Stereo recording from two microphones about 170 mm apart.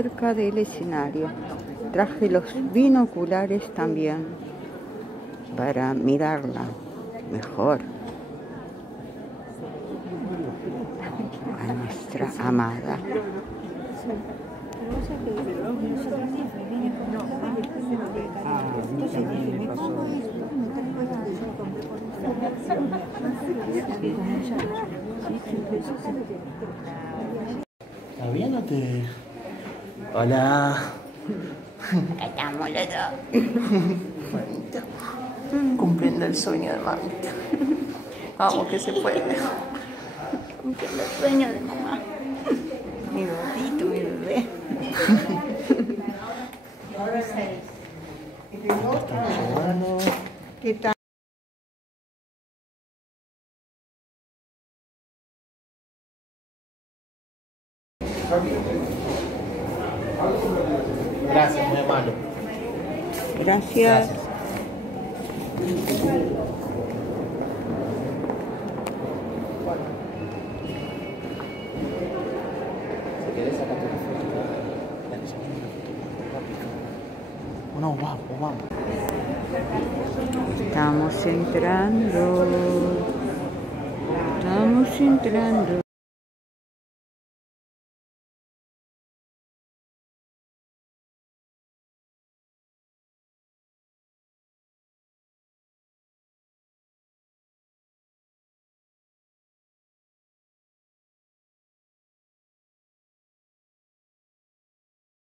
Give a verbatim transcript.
Cerca del escenario. Traje los binoculares también para mirarla mejor a nuestra amada. ¿Está bien o te...? Hola. Estamos los dos. Cumpliendo el sueño de mami. Vamos, que se puede. Cumpliendo el sueño de mamá. Mi bebito, mi bebé. ¿Qué tal? Gracias, muy amable. Gracias. Gracias. Si querés sacarte una foto, dale, sacate una foto rápido. No, vamos, vamos. Estamos entrando. Estamos entrando.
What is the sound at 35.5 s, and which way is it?
A woman's voice, 15° left (ahead or behind).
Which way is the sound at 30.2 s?
25° left (ahead or behind).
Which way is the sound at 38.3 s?
5° left (ahead or behind).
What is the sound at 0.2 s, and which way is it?
Speech, 10° left (ahead or behind).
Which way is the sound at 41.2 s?
5° left (ahead or behind).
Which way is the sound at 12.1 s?
5° left (ahead or behind).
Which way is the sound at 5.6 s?
5° left (ahead or behind).